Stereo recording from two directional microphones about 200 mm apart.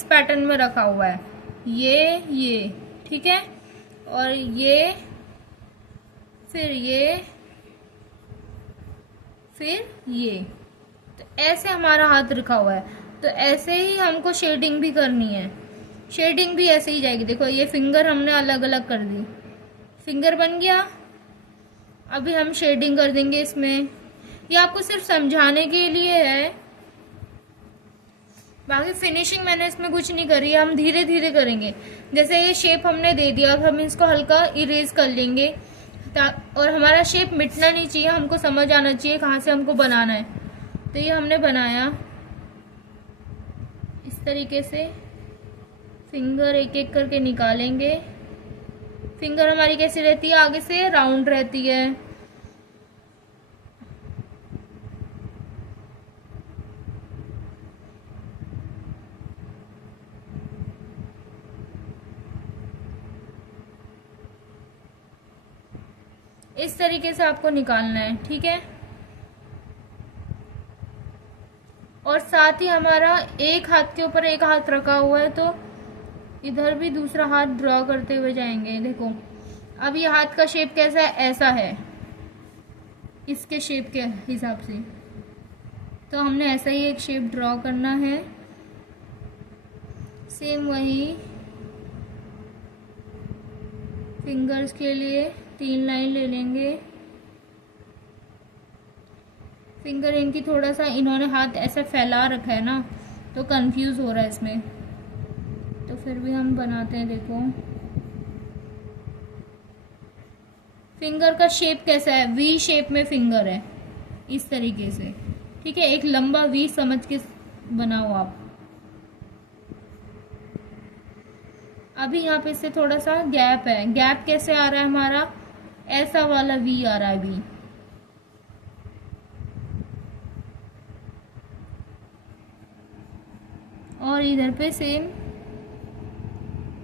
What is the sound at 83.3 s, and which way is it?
A woman's voice, 55° right (ahead or behind).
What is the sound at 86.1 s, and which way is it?
A woman's voice, 55° right (ahead or behind).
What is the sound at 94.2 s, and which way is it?
A woman's voice, 60° right (ahead or behind).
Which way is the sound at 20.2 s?
55° right (ahead or behind).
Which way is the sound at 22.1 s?
55° right (ahead or behind).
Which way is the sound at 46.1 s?
55° right (ahead or behind).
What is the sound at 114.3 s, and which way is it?
A woman's voice, 60° right (ahead or behind).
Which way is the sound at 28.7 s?
60° right (ahead or behind).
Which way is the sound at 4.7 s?
55° right (ahead or behind).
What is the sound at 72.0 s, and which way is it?
A woman's voice, 60° right (ahead or behind).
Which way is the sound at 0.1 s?
55° right (ahead or behind).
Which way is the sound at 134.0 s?
60° right (ahead or behind).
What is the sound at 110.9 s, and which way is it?
A woman's voice, 55° right (ahead or behind).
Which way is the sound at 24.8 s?
60° right (ahead or behind).